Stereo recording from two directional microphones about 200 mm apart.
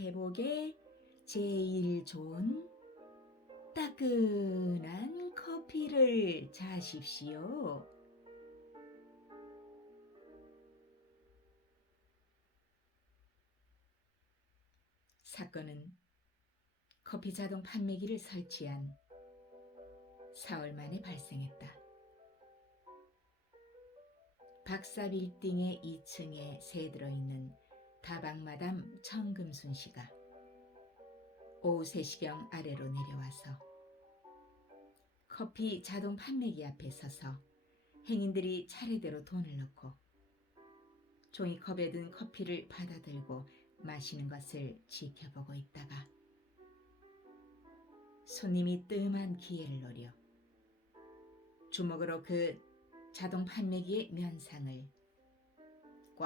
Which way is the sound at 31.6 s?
55° left (ahead or behind).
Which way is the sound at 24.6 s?
55° left (ahead or behind).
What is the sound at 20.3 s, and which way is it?
Speech, 55° left (ahead or behind).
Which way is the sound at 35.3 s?
55° left (ahead or behind).